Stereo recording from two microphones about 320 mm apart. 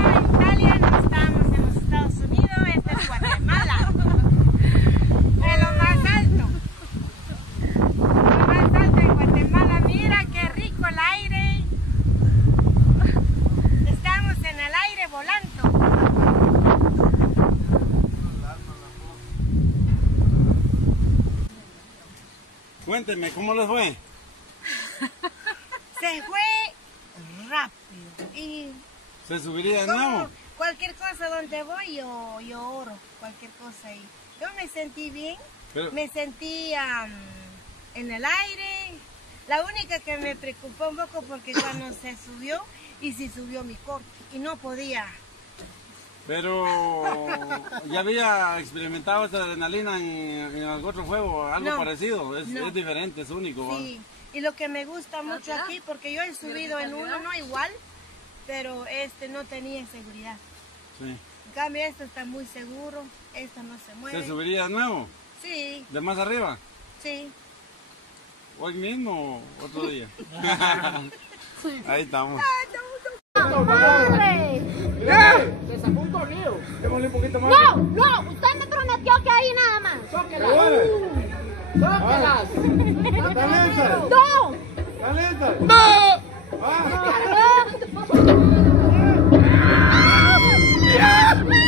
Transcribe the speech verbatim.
en Italia, no estábamos en los Estados Unidos, este es Guatemala. De lo más alto. Lo más alto en Guatemala. Mira qué rico el aire. Estamos en el aire volando. Cuéntenme, ¿cómo les fue? Se fue rápido y... ¿Se subiría de nuevo? Cualquier cosa donde voy yo, yo oro, cualquier cosa y yo me sentí bien, Pero... me sentí um, en el aire. La única que me preocupó un poco porque cuando se subió y si subió mi corte y no podía. Pero, ¿ya había experimentado esta adrenalina en, en algún otro juego? Algo no, parecido, es, no. es diferente, es único. Sí, ¿verdad? Y lo que me gusta mucho aquí, porque yo he subido en uno, no igual, pero este no tenía seguridad. Sí. En cambio, esto está muy seguro, esto no se mueve. ¿Se subiría de nuevo? Sí. ¿De más arriba? Sí. ¿Hoy mismo o otro día? Ahí estamos. Le sacó un tornillo. Démosle un poquito más. No, no, usted me prometió que ahí nada más. Tóquelas. Tóquelas. ¿Están lentas? No. ¿Están lentas? No. Ah.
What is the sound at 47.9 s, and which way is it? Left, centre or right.
Speech, centre.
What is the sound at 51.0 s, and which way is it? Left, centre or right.
Speech, centre.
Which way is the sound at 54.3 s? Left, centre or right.
Centre.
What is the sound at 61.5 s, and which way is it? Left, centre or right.
Speech, centre.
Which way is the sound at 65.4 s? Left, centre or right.
Centre.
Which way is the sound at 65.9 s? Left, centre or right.
Centre.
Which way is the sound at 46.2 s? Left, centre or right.
Centre.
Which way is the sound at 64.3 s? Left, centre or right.
Centre.